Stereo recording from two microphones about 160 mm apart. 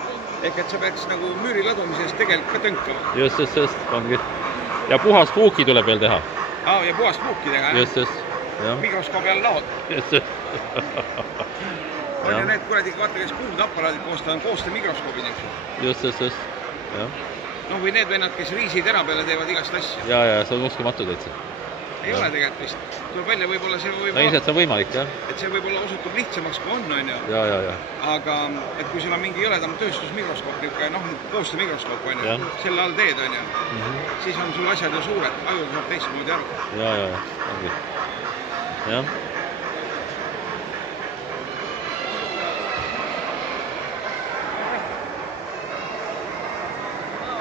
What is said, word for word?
ehk et sa peaks nagu müüri ladumisest tegelikult ka tõnkama. Just, just, just, ongi. Ja puhast puuki tuleb veel teha. Aa, ja puhast puukidega, jah? Just, just. Mikroskoobi all laod. Just, just. On ju need kuradi, vaata, kes kuldaparaadid koostada on koostöö mikroskoobi näksud. Just, just, just. No või need vennad, kes riisi tera peale teevad igast asja. Ja, ja, see on uskematu täitsa. Ei ole tegelikult vist. Tuleb välja, võib-olla see võib... No ilmselt see on võimalik, jah. Et see võib-olla osutub lihtsamaks, kui on, on ju. Ja, ja, ja. Aga, et kui sul on mingi jõledam tööstusmikroskoop, noh, koostöö mikroskoop, on ju, selle all teed, on ju, siis on sul asjad ju suured, ajul saab teistmoodi aru. Ja, ja, ja, ongi. Jah.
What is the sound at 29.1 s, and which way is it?
Speech, 90° left.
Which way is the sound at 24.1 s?
20° left (ahead or behind).